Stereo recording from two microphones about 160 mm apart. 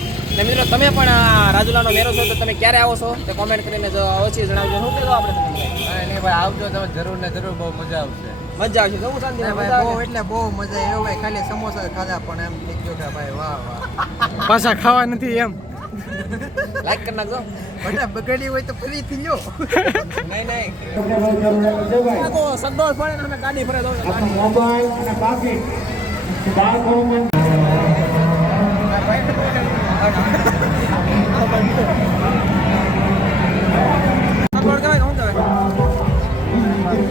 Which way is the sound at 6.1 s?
10° left (ahead or behind).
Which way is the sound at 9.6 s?
5° right (ahead or behind).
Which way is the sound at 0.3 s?
45° right (ahead or behind).